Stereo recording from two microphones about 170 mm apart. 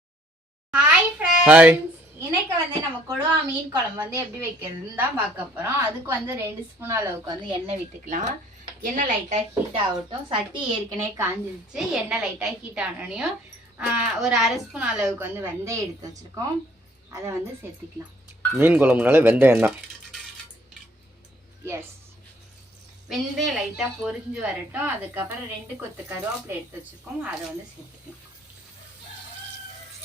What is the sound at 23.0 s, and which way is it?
Speech, centre (ahead or behind).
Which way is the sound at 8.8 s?
50° right (ahead or behind).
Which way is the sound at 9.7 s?
30° right (ahead or behind).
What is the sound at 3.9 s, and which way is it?
A woman's voice, 15° right (ahead or behind).